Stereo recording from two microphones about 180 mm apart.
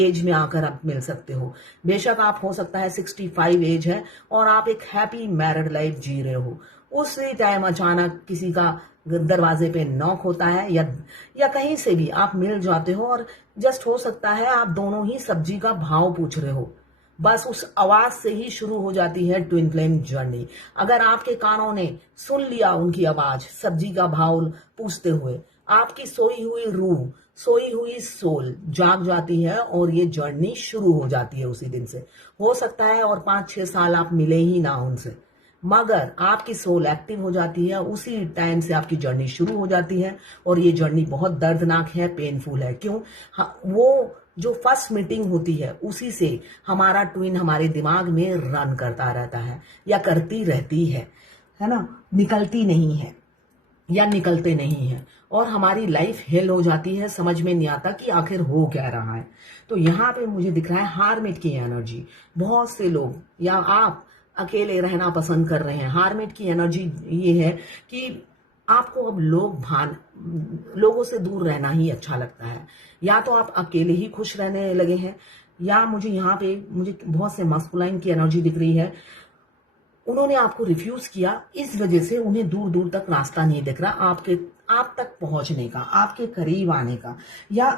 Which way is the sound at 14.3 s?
35° right (ahead or behind).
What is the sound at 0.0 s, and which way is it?
Speech, 35° right (ahead or behind).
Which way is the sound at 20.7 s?
35° right (ahead or behind).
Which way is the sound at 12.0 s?
35° right (ahead or behind).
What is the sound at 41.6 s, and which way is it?
Speech, 35° right (ahead or behind).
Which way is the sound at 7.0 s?
40° right (ahead or behind).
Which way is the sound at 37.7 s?
35° right (ahead or behind).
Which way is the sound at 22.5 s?
35° right (ahead or behind).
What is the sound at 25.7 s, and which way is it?
Speech, 35° right (ahead or behind).